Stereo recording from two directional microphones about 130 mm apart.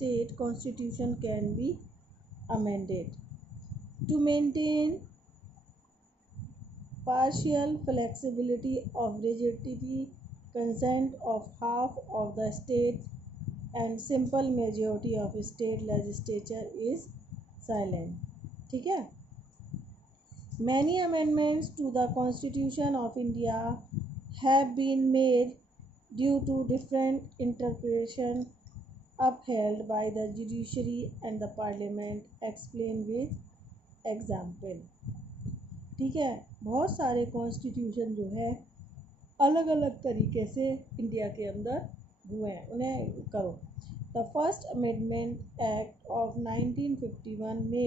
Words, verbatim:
state constitution can be amended to maintain partial flexibility of rigidity, consent of half of the state and simple majority of state legislature is silent. ठीक है. Many amendments to the Constitution of India have been made due to different interpretation upheld by the judiciary and the parliament. Explain with example. ठीक है. बहुत सारे constitution जो है अलग अलग तरीके से इंडिया के अंदर हुए हैं, उन्हें करो. The first amendment act of nineteen fifty one में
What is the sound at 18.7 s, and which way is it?
A woman's voice, 30° right (ahead or behind).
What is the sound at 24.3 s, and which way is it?
Speech, 35° right (ahead or behind).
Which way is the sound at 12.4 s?
35° right (ahead or behind).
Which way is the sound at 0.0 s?
35° right (ahead or behind).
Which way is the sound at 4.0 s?
35° right (ahead or behind).